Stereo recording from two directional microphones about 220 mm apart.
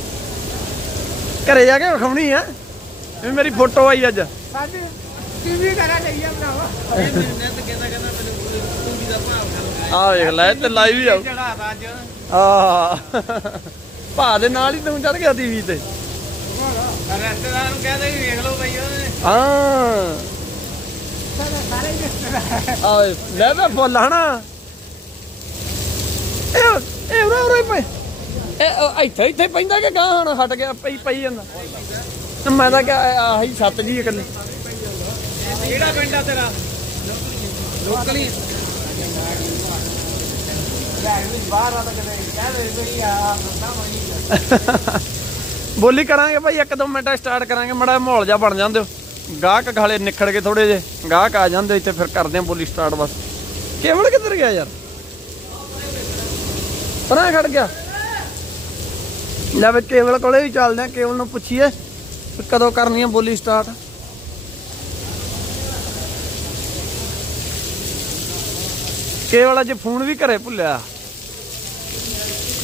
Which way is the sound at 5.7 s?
55° left (ahead or behind).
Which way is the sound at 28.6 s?
25° left (ahead or behind).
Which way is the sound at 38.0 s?
50° right (ahead or behind).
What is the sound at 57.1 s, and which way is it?
Speech, 10° left (ahead or behind).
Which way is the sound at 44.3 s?
5° right (ahead or behind).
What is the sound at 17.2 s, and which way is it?
Speech, centre (ahead or behind).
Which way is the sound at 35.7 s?
45° right (ahead or behind).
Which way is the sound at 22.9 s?
25° left (ahead or behind).